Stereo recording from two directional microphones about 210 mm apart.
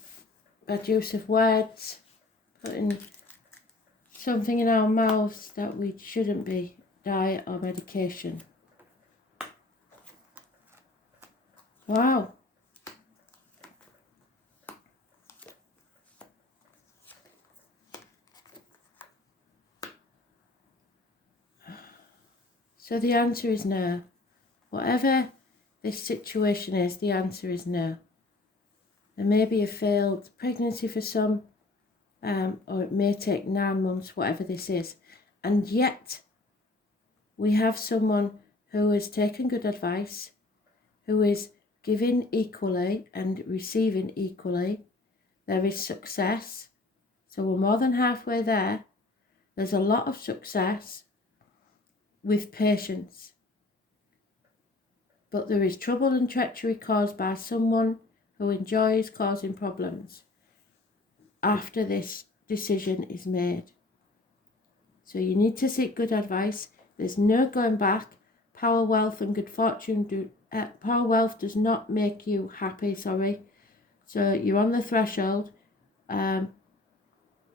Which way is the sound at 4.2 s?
40° left (ahead or behind).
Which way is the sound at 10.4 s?
5° right (ahead or behind).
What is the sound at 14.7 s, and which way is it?
Finger snapping, 10° left (ahead or behind).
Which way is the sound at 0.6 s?
45° left (ahead or behind).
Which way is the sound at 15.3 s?
15° left (ahead or behind).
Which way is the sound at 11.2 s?
10° right (ahead or behind).